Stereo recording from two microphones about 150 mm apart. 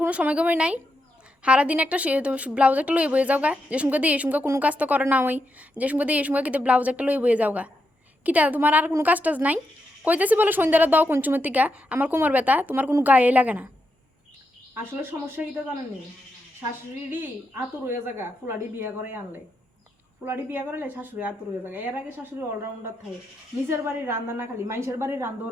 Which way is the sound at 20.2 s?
15° right (ahead or behind).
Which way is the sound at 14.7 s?
15° right (ahead or behind).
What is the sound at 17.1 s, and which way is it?
Speech, 15° right (ahead or behind).